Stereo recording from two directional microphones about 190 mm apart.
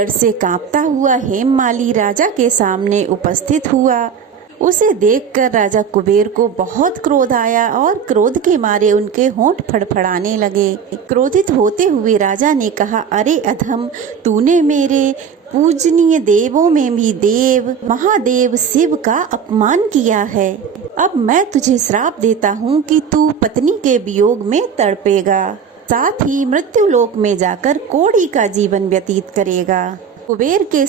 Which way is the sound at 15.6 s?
35° right (ahead or behind).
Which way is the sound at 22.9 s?
45° right (ahead or behind).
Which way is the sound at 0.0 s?
45° right (ahead or behind).